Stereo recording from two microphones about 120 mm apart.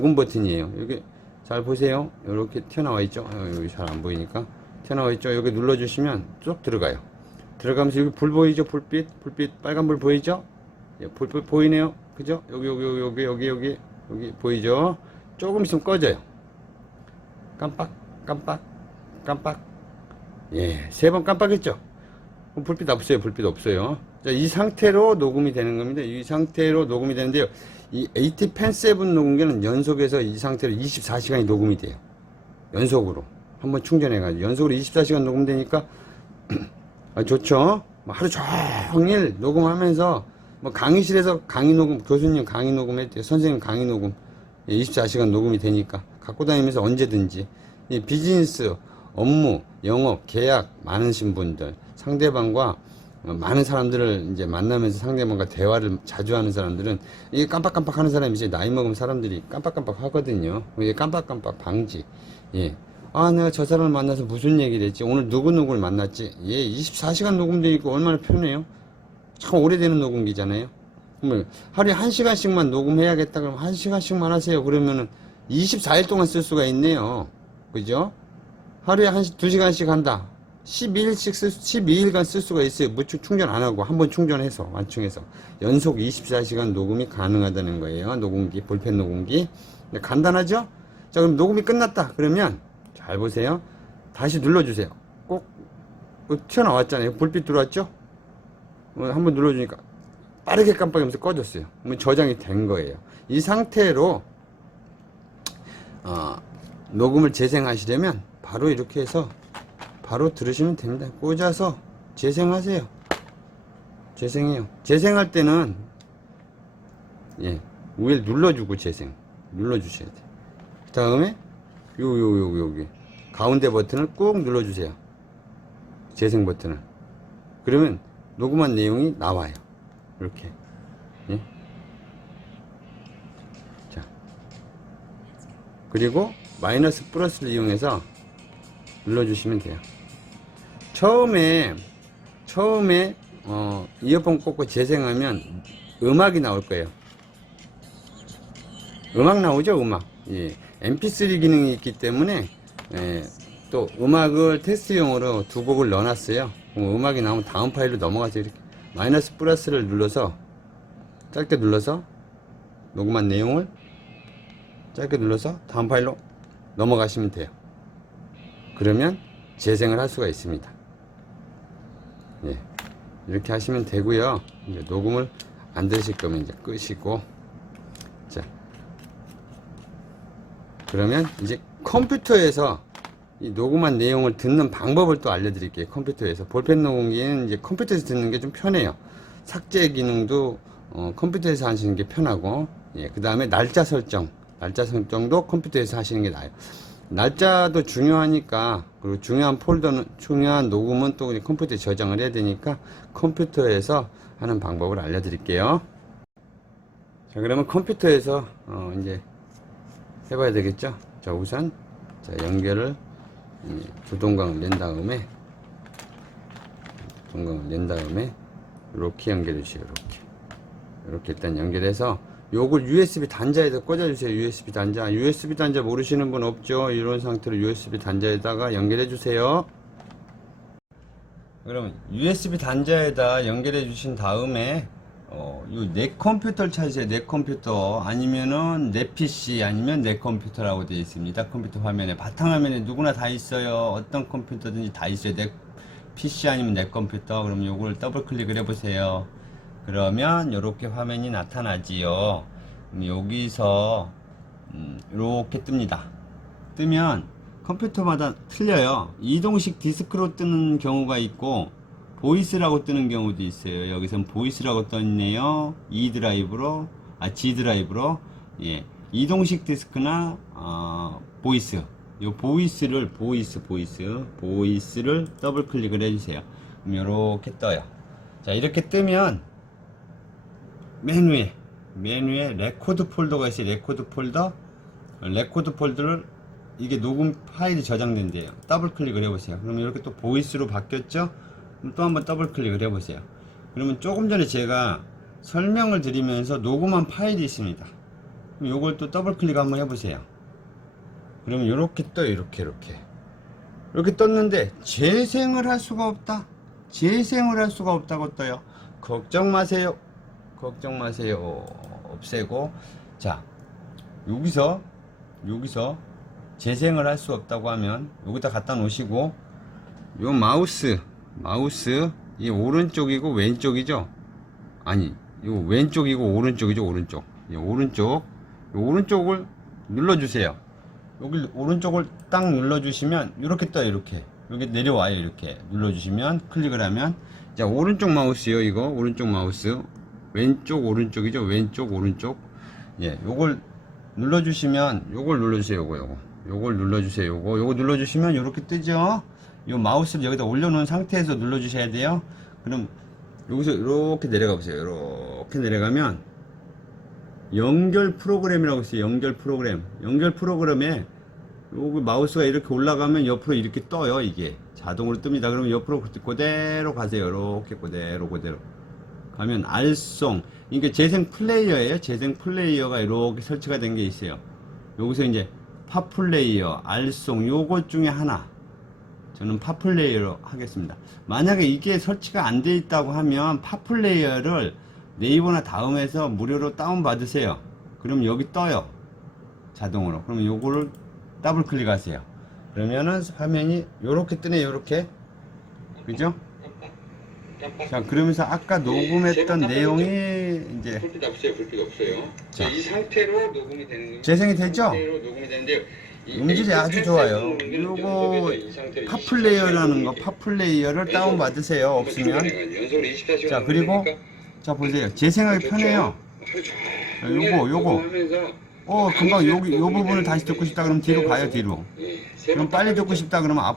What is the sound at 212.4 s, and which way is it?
A man's voice, 25° right (ahead or behind).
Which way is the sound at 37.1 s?
20° right (ahead or behind).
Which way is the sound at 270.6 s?
15° left (ahead or behind).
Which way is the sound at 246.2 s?
45° left (ahead or behind).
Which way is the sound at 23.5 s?
15° right (ahead or behind).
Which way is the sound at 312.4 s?
40° left (ahead or behind).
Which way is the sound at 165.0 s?
40° right (ahead or behind).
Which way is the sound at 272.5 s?
50° left (ahead or behind).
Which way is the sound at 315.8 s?
50° left (ahead or behind).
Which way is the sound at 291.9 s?
55° left (ahead or behind).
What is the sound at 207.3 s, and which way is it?
Speech, 15° right (ahead or behind).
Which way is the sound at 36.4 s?
20° right (ahead or behind).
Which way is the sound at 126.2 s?
25° right (ahead or behind).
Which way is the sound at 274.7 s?
45° left (ahead or behind).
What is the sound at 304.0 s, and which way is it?
Speech, 40° left (ahead or behind).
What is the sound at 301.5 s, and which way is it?
Speech, 60° left (ahead or behind).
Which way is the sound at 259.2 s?
45° left (ahead or behind).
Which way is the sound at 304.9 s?
50° left (ahead or behind).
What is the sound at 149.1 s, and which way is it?
Speech, 20° right (ahead or behind).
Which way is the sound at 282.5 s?
55° left (ahead or behind).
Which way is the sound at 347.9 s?
15° left (ahead or behind).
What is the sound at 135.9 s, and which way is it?
Speech, 25° right (ahead or behind).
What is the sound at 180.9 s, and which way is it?
Speech, 25° right (ahead or behind).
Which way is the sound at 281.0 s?
60° left (ahead or behind).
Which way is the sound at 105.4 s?
30° right (ahead or behind).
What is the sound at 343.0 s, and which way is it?
Speech, 30° left (ahead or behind).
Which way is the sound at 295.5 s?
55° left (ahead or behind).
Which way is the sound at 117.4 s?
20° right (ahead or behind).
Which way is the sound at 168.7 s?
25° right (ahead or behind).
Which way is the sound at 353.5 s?
30° left (ahead or behind).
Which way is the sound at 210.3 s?
20° right (ahead or behind).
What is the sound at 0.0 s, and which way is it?
A man's voice, 25° right (ahead or behind).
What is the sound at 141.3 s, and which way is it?
Speech, 20° right (ahead or behind).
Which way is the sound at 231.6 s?
45° left (ahead or behind).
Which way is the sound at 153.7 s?
15° right (ahead or behind).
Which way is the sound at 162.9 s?
35° right (ahead or behind).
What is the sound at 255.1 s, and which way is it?
A man's voice, 50° left (ahead or behind).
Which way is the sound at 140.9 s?
20° right (ahead or behind).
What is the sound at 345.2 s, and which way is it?
Speech, 10° right (ahead or behind).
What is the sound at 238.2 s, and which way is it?
A man's voice, 35° left (ahead or behind).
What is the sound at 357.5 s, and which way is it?
A man's voice, 35° left (ahead or behind).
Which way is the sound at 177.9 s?
20° right (ahead or behind).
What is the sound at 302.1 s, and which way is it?
Speech, 40° left (ahead or behind).